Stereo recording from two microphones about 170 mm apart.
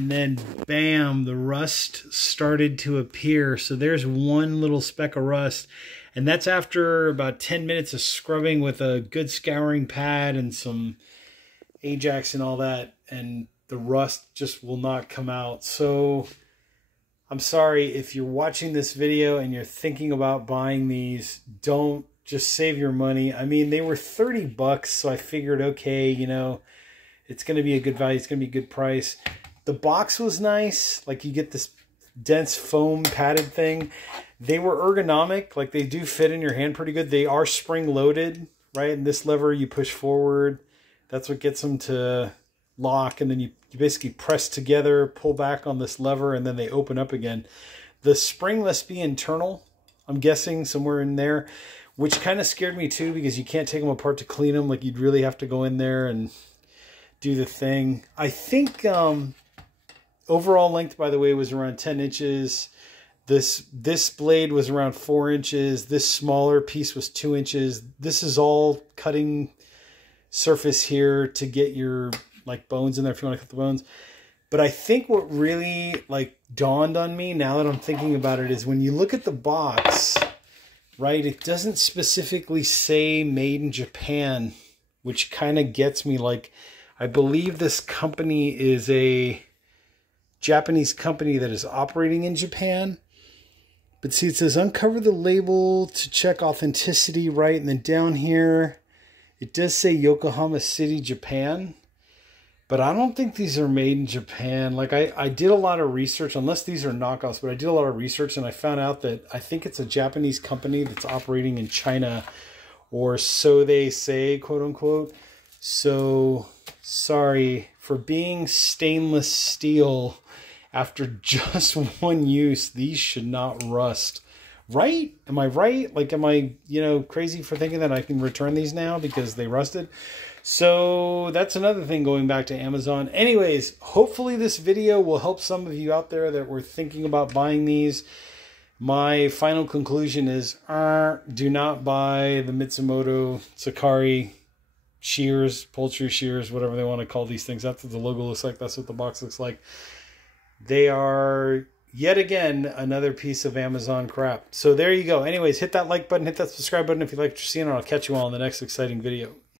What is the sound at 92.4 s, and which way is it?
Speech, 20° right (ahead or behind).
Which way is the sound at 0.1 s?
10° right (ahead or behind).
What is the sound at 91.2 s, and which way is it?
Speech, 5° right (ahead or behind).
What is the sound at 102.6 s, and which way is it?
Speech, 5° right (ahead or behind).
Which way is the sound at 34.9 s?
5° right (ahead or behind).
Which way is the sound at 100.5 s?
5° right (ahead or behind).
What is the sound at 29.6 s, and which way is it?
Speech, 20° right (ahead or behind).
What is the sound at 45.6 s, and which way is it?
Speech, centre (ahead or behind).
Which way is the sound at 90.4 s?
5° right (ahead or behind).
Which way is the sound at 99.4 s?
20° right (ahead or behind).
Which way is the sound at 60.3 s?
10° right (ahead or behind).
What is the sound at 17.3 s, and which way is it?
Speech, 10° right (ahead or behind).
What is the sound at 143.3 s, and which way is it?
Speech, centre (ahead or behind).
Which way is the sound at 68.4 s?
10° right (ahead or behind).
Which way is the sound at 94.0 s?
25° right (ahead or behind).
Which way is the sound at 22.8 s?
15° right (ahead or behind).